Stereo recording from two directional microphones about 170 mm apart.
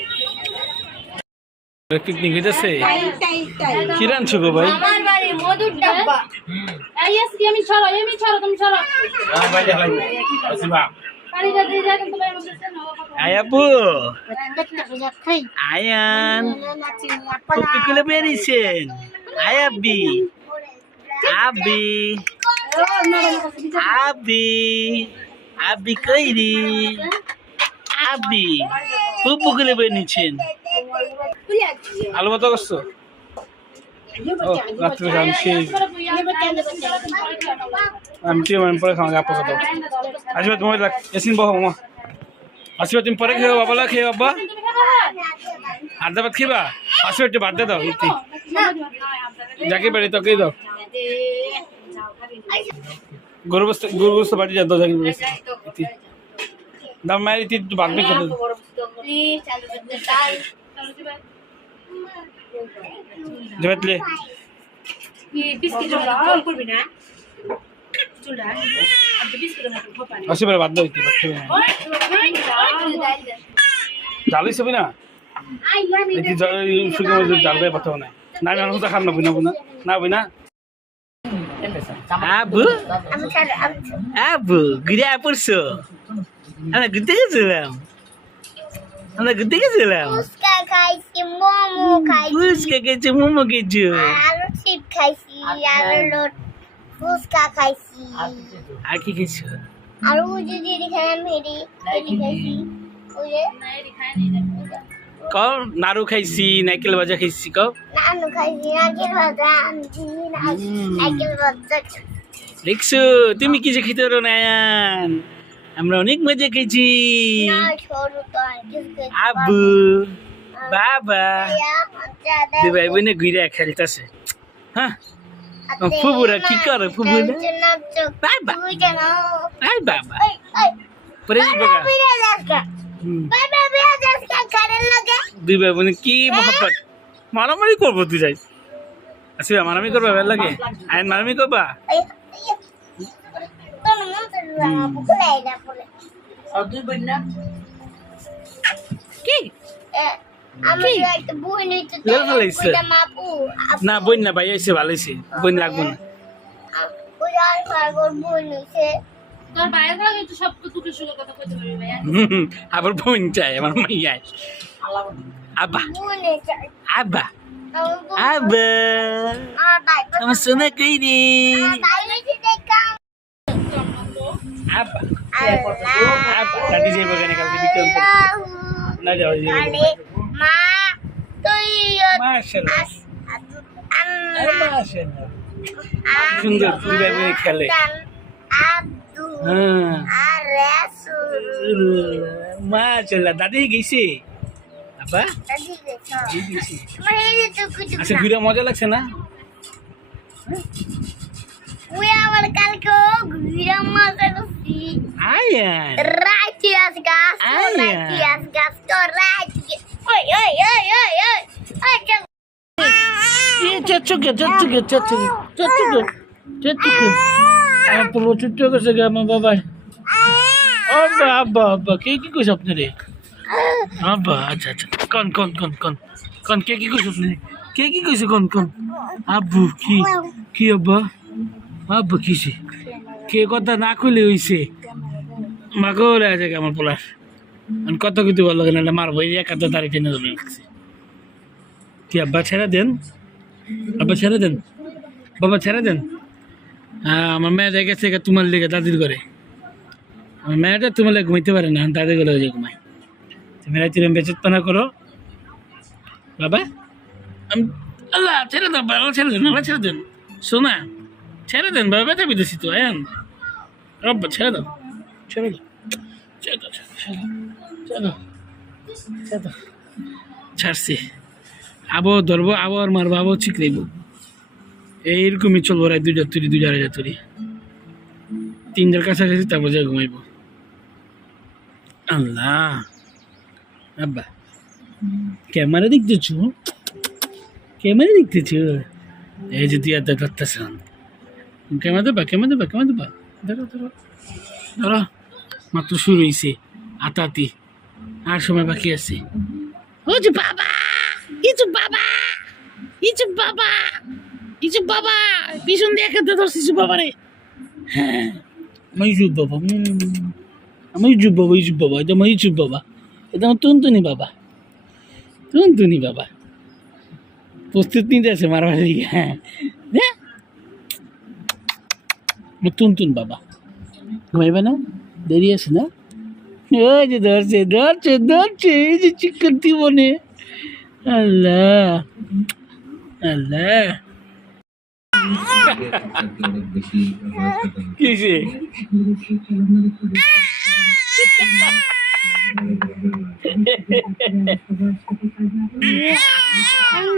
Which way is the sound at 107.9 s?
25° left (ahead or behind).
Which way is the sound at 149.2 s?
10° left (ahead or behind).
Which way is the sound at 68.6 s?
60° left (ahead or behind).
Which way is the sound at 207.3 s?
30° right (ahead or behind).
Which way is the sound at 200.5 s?
25° right (ahead or behind).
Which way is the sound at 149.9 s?
20° left (ahead or behind).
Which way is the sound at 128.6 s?
25° left (ahead or behind).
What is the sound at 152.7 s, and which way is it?
Speech, 30° left (ahead or behind).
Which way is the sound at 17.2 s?
20° left (ahead or behind).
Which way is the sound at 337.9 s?
15° right (ahead or behind).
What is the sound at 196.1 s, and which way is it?
Babbling, 20° right (ahead or behind).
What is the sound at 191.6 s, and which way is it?
A man's voice, 50° right (ahead or behind).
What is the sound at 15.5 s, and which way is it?
Speech, 5° left (ahead or behind).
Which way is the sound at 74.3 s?
Centre (ahead or behind).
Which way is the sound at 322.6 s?
Centre (ahead or behind).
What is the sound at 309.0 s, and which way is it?
Speech, 15° left (ahead or behind).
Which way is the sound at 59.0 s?
20° left (ahead or behind).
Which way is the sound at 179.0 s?
15° right (ahead or behind).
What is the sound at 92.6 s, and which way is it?
A man's voice, 5° left (ahead or behind).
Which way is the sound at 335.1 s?
20° left (ahead or behind).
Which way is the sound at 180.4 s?
Centre (ahead or behind).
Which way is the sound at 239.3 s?
15° left (ahead or behind).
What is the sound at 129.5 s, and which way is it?
Child singing, 10° left (ahead or behind).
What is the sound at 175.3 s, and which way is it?
Speech, 5° right (ahead or behind).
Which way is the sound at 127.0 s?
25° left (ahead or behind).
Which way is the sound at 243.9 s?
Centre (ahead or behind).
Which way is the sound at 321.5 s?
15° left (ahead or behind).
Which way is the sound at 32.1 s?
Centre (ahead or behind).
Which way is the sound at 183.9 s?
10° right (ahead or behind).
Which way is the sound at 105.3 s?
5° left (ahead or behind).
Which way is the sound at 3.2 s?
50° left (ahead or behind).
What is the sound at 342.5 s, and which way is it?
Speech, 20° right (ahead or behind).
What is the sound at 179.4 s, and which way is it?
Speech, centre (ahead or behind).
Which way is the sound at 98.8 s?
5° left (ahead or behind).